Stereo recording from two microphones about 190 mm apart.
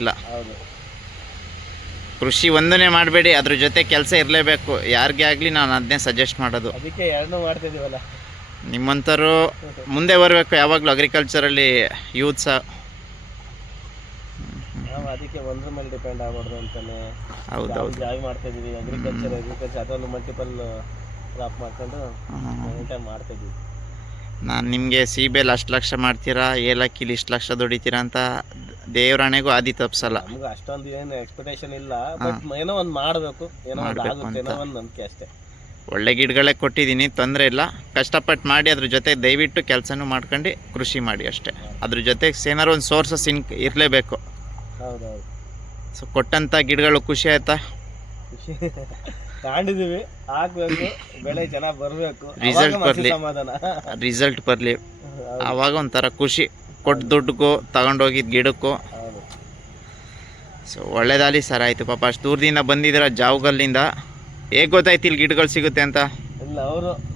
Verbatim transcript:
ಇಲ್ಲ. ಕೃಷಿ ಒಂದನೇ ಮಾಡಬೇಡಿ, ಅದ್ರ ಜೊತೆ ಕೆಲಸ ಇರಲೇಬೇಕು. ಯಾರಿಗೆ ಆಗಲಿ ನಾನು ಅದನ್ನೇ ಸಜೆಸ್ಟ್ ಮಾಡೋದು. ಅದಕ್ಕೆ ಎರಡನ್ನೂ ಮಾಡ್ತಿದ್ದೀವಲ್ಲ. ನಿಮ್ಮಂಥವ್ರು ಮುಂದೆ ಬರಬೇಕು ಯಾವಾಗಲೂ ಅಗ್ರಿಕಲ್ಚರಲ್ಲಿ ಯೂತ್ಸ. ನಾವು ಅದಕ್ಕೆ ಒಂದ್ರ ಮೇಲೆ ಡಿಪೆಂಡ್ ಆಗಬಾರ್ದು ಅಂತಾನೆ ಹೌದೌದು ಜಾಯ್ ಮಾಡ್ತಾ ಇದೀವಿ. ಅಗ್ರಿಕಲ್ಚರ್ ಅಗ್ರಿಕಲ್ಚರ್ ಅದೊಂದು ಮಲ್ಟಿಪಲ್ ಕ್ರಾಪ್ ಮಾಡ್ಕೊಂಡು ಮೇಂಟೈನ್ ಮಾಡ್ತಾ ಇದೀವಿ. ನಾನು ನಿಮಗೆ ಸಿ ಬೆಲ್ ಅಷ್ಟು ಲಕ್ಷ ಮಾಡ್ತೀರಾ, ಏಲಕ್ಕಿಲಿ ಇಷ್ಟು ಲಕ್ಷ ದುಡಿತೀರಾ ಅಂತ ದೇವರಾಣೆಗೂ ಆದಿ ತಪ್ಸಲ್ಲ. ನಮ್ಗೆ ಅಷ್ಟೊಂದು ಏನು ಎಕ್ಸ್ಪೆಕ್ಟೇಷನ್ ಇಲ್ಲ, ಬಟ್ ಏನೋ ಒಂದು ಮಾಡಬೇಕು, ಏನೋ ಒಂದು ಆಗುತ್ತೆ, ಏನೋ ಒಂದು ನಂಬಿಕೆ ಅಷ್ಟೇ. ಒಳ್ಳೆ ಗಿಡಗಳೇ ಕೊಟ್ಟಿದ್ದೀನಿ, ತೊಂದರೆ ಇಲ್ಲ. ಕಷ್ಟಪಟ್ಟು ಮಾಡಿ ಅದ್ರ ಜೊತೆ ದಯವಿಟ್ಟು ಕೆಲಸನೂ ಮಾಡ್ಕೊಂಡು ಕೃಷಿ ಮಾಡಿ ಅಷ್ಟೇ. ಅದ್ರ ಜೊತೆಗೆ ಏನಾರು ಒಂದು ಸೋರ್ಸಸ್ ಇನ್ ಇರಲೇಬೇಕು. ಹೌದೌದು. ಸೊ ಕೊಟ್ಟಂಥ ಗಿಡಗಳು ಖುಷಿ ಆಯ್ತಾ? ಖುಷಿ ತಾಂಡಿದ್ದೀವಿ, ಹಾಕಬೇಕು, ಬೆಳೆ ಚೆನ್ನಾಗಿ ಬರಬೇಕು, ರಿಸಲ್ಟ್ ಬರಲಿ, ರಿಸಲ್ಟ್ ಬರಲಿ, ಆವಾಗ ಒಂಥರ ಖುಷಿ. ಕೊಟ್ಟು ದುಡ್ಡಿಗೂ ತಗೊಂಡೋಗಿದ್ದು ಗಿಡಕ್ಕೂ. ಸೊ ಒಳ್ಳೇದಾಗಲಿ ಸರ್. ಆಯಿತು ಪಾಪ ಅಷ್ಟು ದೂರದಿಂದ ಬಂದಿದ್ದೀರ ಜಾವಗಲ್ಲಿಂದ. ಹೇಗೆ ಗೊತ್ತಾಯ್ತು ಇಲ್ಲಿ ಗಿಡಗಳು ಸಿಗುತ್ತೆ ಅಂತ? ಇಲ್ಲ ಅವರು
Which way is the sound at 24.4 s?
Centre (ahead or behind).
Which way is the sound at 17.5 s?
Centre (ahead or behind).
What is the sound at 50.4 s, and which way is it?
Speech, 5° left (ahead or behind).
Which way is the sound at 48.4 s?
35° left (ahead or behind).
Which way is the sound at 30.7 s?
35° left (ahead or behind).